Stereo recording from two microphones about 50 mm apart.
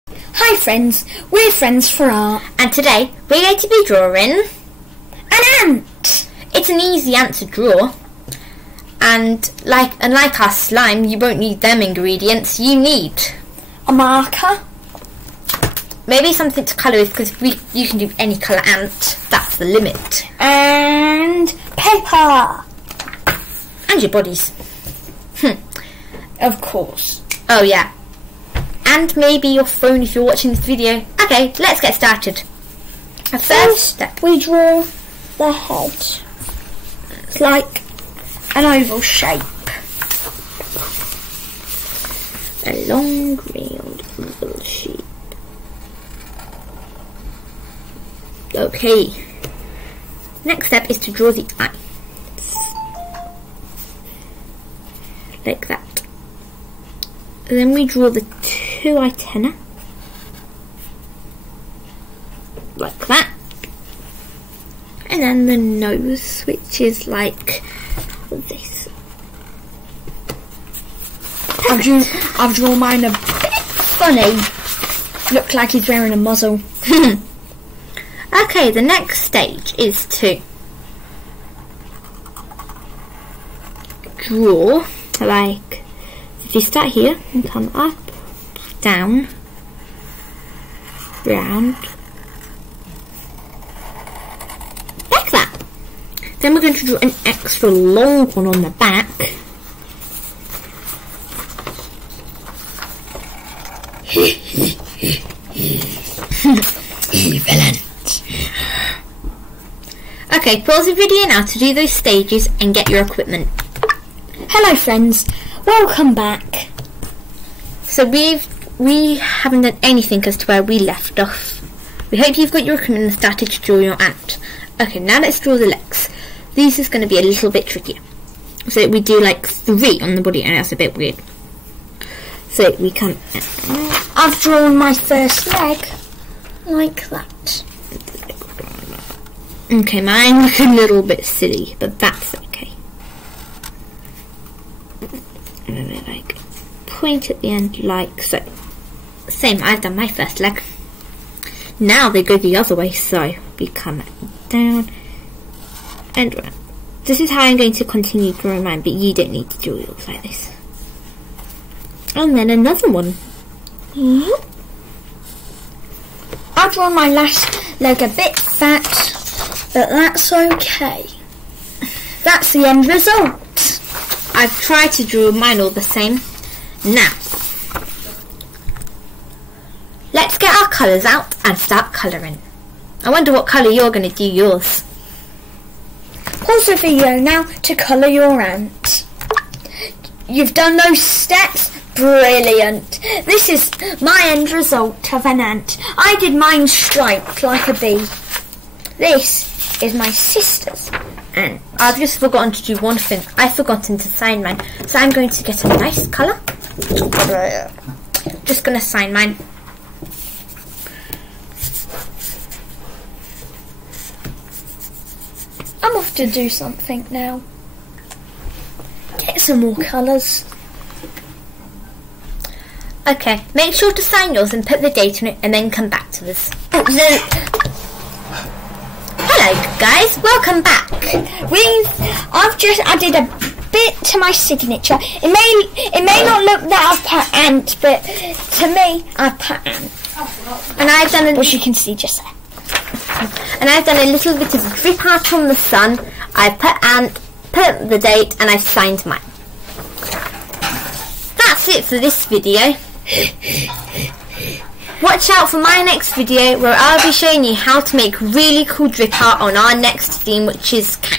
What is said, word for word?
Hi friends, we're Friends for Art, and today we're going to be drawing an ant. It's an easy ant to draw, and like unlike our slime, you won't need them ingredients. You need a marker, maybe something to colour with, because we you can do any colour ant. That's the limit. And paper, and your bodies. Hm. Of course. Oh yeah. And maybe your phone if you're watching this video. Okay, let's get started. First, First step. we draw the head. It's like an oval shape. A long round oval shape. Okay. Next step is to draw the eye. Like that. And then we draw the two antennae, like that, and then the nose, which is like this. I've drawn, I've drawn mine a bit funny. Looked like he's wearing a muzzle. Okay, the next stage is to draw like. If you start here and come up, down, round, like that. Then we're going to draw an extra long one on the back. Equivalent. Okay, pause the video now to do those stages and get your equipment. Hello friends. Welcome back. So we've we haven't done anything as to where we left off. We hope you've got your equipment and started to draw your ant. Okay, now let's draw the legs. This is going to be a little bit trickier. So we do like three on the body, and that's a bit weird. So we come. I've drawn my first leg like that. Okay, mine look a little bit silly, but that's okay. And then I like point at the end like so. Same, I've done my first leg. Now they go the other way, so we come down and round. This is how I'm going to continue drawing mine, but you don't need to draw yours like this. And then another one. Mm-hmm. I've drawn my last leg a bit fat, but that's okay. That's the end result. I've tried to draw mine all the same. Now, let's get our colours out and start colouring. I wonder what colour you're going to do yours. Pause the video now to colour your ant. You've done those steps? Brilliant. This is my end result of an ant. I did mine striped like a bee. This is my sister's. And I've just forgotten to do one thing. I've forgotten to sign mine. So I'm going to get a nice colour. Just going to sign mine. I'm off to do something now. Get some more colours. Okay, make sure to sign yours and put the date on it and then come back to us. Hello guys, welcome back. We've I've just added a bit to my signature. It may it may not look that I've put ant, but to me I've put ant. And I've done a which you can see just there. And I've done a little bit of drip art from the sun. I've put ant, put the date, and I've signed mine. That's it for this video. Watch out for my next video where I'll be showing you how to make really cool drip art on our next theme, which is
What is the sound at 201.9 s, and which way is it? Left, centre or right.
A woman's voice, centre.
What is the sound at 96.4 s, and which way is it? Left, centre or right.
Speech, left.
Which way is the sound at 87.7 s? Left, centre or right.
Left.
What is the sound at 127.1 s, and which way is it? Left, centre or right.
A woman's voice, centre.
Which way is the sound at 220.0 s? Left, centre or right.
Centre.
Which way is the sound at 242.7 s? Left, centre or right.
Right.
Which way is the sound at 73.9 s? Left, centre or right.
Centre.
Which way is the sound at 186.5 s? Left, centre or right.
Centre.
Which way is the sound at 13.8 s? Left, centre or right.
Centre.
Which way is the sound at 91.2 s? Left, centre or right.
Left.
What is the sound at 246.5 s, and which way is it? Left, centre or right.
A woman's voice, left.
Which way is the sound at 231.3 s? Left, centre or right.
Centre.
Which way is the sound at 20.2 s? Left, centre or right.
Right.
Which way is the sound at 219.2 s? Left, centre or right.
Right.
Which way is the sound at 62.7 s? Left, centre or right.
Left.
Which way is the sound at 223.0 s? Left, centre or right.
Centre.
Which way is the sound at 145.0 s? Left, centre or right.
Centre.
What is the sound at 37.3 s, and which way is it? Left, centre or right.
Speech, right.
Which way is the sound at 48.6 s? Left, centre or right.
Left.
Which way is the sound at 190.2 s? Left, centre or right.
Centre.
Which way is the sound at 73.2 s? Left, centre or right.
Centre.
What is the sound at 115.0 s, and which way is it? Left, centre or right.
Speech, centre.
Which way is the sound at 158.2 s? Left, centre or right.
Centre.